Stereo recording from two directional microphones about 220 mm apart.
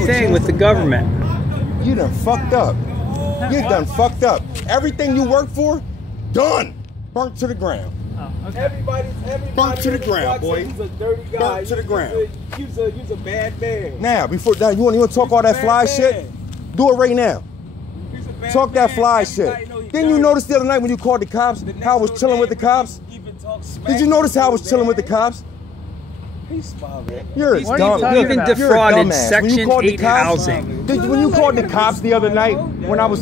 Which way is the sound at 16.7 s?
5° left (ahead or behind).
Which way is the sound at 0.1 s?
Centre (ahead or behind).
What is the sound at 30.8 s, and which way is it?
Speech, 10° left (ahead or behind).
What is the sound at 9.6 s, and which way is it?
Speech, 35° left (ahead or behind).